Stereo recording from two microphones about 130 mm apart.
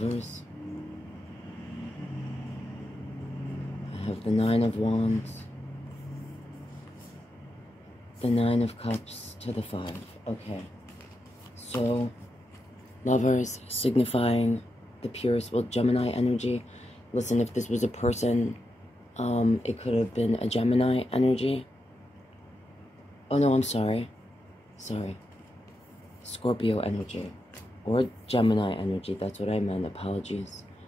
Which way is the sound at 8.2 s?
50° left (ahead or behind).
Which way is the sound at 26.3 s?
50° left (ahead or behind).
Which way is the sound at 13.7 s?
50° left (ahead or behind).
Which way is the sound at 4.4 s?
55° left (ahead or behind).